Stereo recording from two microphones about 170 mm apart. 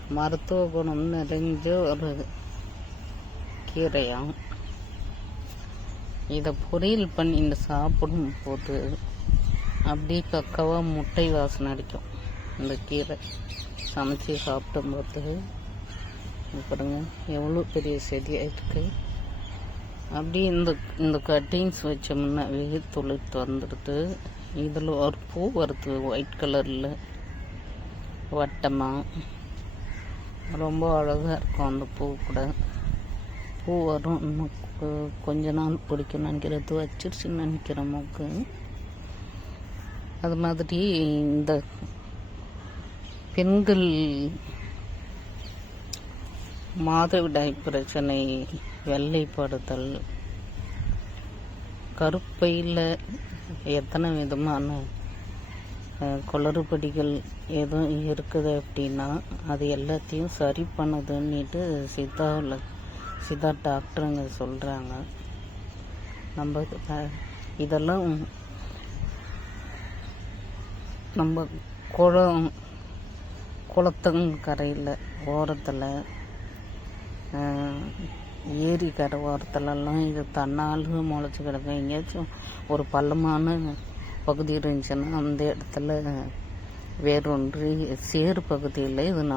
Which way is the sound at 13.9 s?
10° left (ahead or behind).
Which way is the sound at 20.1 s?
15° left (ahead or behind).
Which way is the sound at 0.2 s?
20° left (ahead or behind).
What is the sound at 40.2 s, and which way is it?
Speech, 5° left (ahead or behind).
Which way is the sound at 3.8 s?
15° left (ahead or behind).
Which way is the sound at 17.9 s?
20° left (ahead or behind).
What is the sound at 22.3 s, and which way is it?
Speech, 10° left (ahead or behind).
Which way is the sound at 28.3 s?
5° left (ahead or behind).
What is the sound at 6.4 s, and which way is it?
Speech, centre (ahead or behind).